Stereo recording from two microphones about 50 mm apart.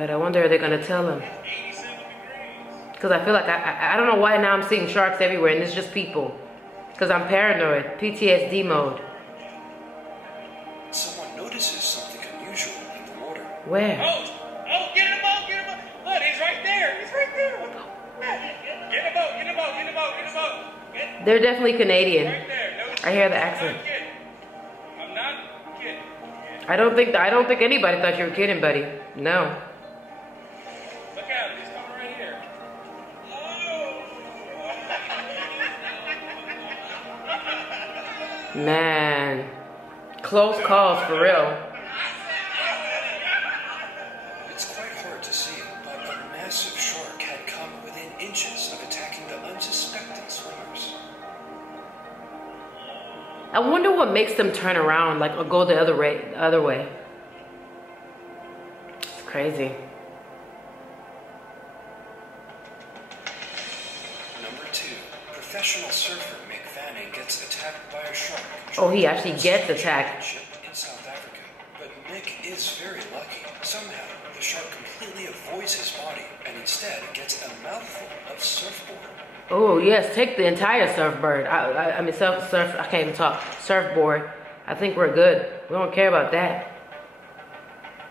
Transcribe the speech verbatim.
But I wonder, are they gonna tell him? Because I feel like, I, I I don't know why now I'm seeing sharks everywhere and it's just people. Because I'm paranoid, P T S D mode. Someone notices something unusual in the water. Where? Oh, oh, get in the boat, get in the boat. Look, he's right there, he's right there. Get in the boat, get in the boat, get in the boat, get in the boat. Get They're definitely Canadian. Right there. No, I hear the accent. I'm not kidding. I don't think I don't think anybody thought you were kidding, buddy. No. Look out, he's coming right here. Oh. Man, close calls for real. It's quite hard to see, but a massive shark had come within inches of attacking the unsuspecting swimmers. I wonder what makes them turn around, like, or go the other way. The other way. It's crazy. Number two, professional surfer Mick Fanning gets attacked by a shark. Oh, he actually gets attacked. In South Africa, but Mick is very lucky. Somehow, the shark completely avoids his body and instead gets a mouthful of surfboard. Oh yes, take the entire surfboard. I, I, I mean, surf, surf. I can't even talk. Surfboard. I think we're good. We don't care about that.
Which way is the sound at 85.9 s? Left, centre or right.
Centre.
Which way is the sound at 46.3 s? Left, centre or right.
Right.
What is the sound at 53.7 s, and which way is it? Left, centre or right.
A woman's voice, centre.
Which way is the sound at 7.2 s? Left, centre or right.
Left.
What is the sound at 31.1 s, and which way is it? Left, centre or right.
Music, right.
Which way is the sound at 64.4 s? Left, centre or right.
Right.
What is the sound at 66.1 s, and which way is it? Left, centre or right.
Music, right.